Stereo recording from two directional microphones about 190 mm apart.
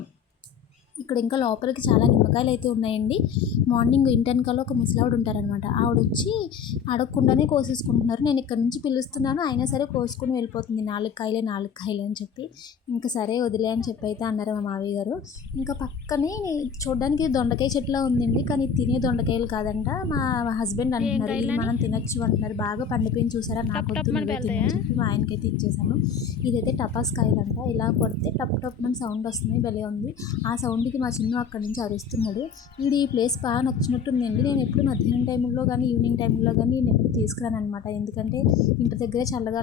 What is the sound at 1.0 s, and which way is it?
A woman's voice, 25° left (ahead or behind).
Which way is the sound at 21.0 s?
5° right (ahead or behind).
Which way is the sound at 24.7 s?
20° left (ahead or behind).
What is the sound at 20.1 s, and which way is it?
Speech, 20° left (ahead or behind).